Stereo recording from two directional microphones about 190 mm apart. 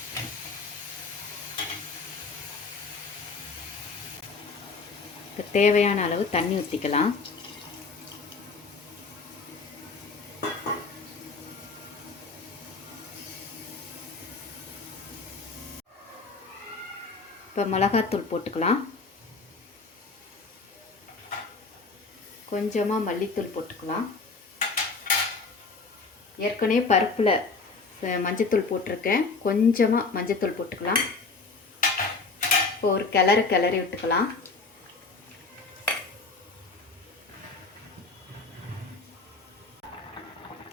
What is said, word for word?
இப்போ தேவையான அளவு தண்ணி ஊற்றிக்கலாம். இப்போ மிளகாத்தூள் போட்டுக்கலாம். கொஞ்சமாக மல்லித்தூள் போட்டுக்கலாம். ஏற்கனவே பருப்பில் மஞ்சத்தூள் போட்டிருக்கேன், கொஞ்சமாக மஞ்சத்தூள் போட்டுக்கலாம். இப்போ ஒரு கிளறு கிளறி விட்டுக்கலாம்.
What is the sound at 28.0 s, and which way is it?
Speech, 45° left (ahead or behind).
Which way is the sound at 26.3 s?
40° left (ahead or behind).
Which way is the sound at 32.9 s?
60° left (ahead or behind).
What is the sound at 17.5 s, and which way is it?
Speech, 35° left (ahead or behind).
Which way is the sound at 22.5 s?
40° left (ahead or behind).